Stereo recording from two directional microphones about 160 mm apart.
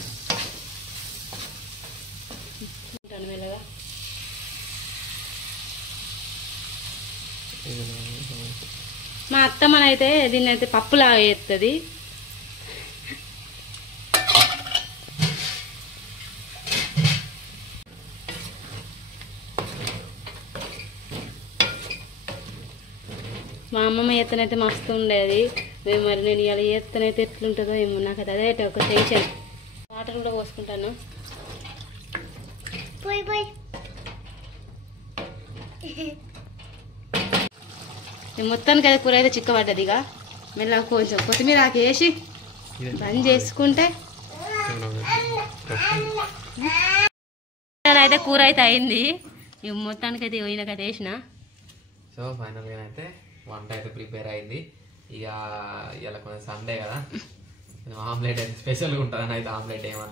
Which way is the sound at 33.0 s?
45° right (ahead or behind).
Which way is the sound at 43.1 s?
70° left (ahead or behind).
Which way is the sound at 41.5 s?
90° left.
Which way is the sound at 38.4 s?
40° left (ahead or behind).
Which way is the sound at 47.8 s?
10° right (ahead or behind).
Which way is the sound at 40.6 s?
80° left.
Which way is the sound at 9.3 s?
50° left (ahead or behind).